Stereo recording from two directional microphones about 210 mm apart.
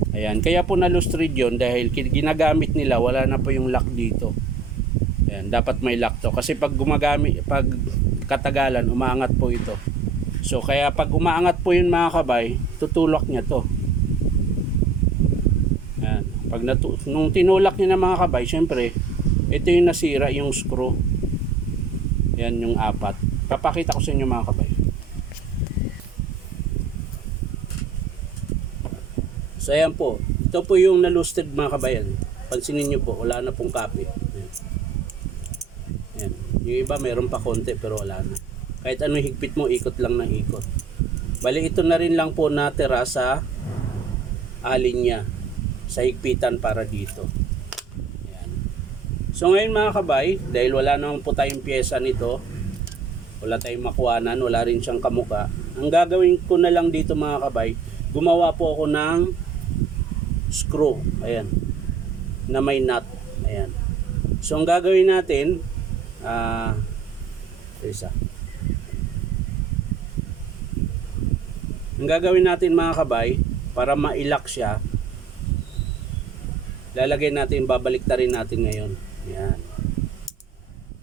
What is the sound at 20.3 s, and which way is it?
Speech, 5° right (ahead or behind).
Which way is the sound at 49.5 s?
Centre (ahead or behind).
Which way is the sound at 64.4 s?
Centre (ahead or behind).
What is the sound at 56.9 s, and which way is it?
Speech, centre (ahead or behind).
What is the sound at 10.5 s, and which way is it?
Speech, centre (ahead or behind).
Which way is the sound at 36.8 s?
Centre (ahead or behind).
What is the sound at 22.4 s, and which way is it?
Speech, 5° right (ahead or behind).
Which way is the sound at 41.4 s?
Centre (ahead or behind).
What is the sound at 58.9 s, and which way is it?
Speech, 10° right (ahead or behind).